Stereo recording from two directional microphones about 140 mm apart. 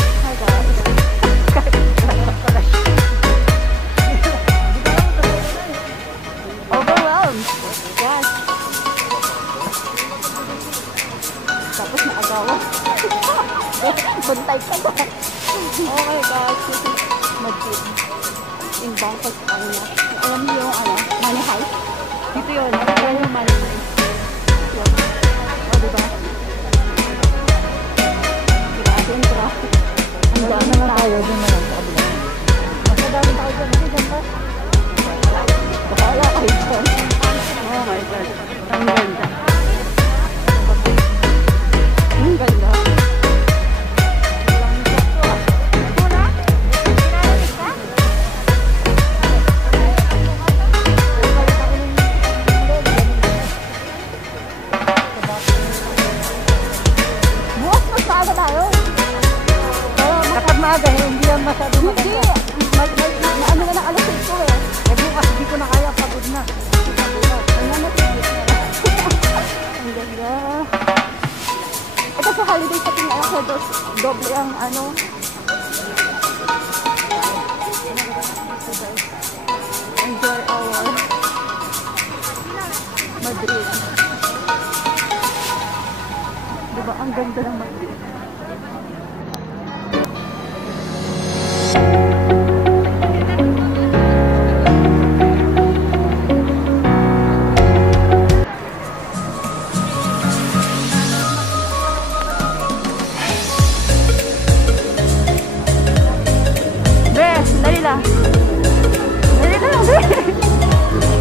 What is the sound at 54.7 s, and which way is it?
Music, centre (ahead or behind).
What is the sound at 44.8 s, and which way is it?
Music, centre (ahead or behind).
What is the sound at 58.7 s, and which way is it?
Music, centre (ahead or behind).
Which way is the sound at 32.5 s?
Centre (ahead or behind).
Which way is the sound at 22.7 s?
Centre (ahead or behind).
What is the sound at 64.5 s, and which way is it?
Music, centre (ahead or behind).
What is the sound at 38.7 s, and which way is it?
Music, centre (ahead or behind).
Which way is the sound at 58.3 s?
25° right (ahead or behind).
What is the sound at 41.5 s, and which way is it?
Music, centre (ahead or behind).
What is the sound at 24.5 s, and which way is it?
Music, centre (ahead or behind).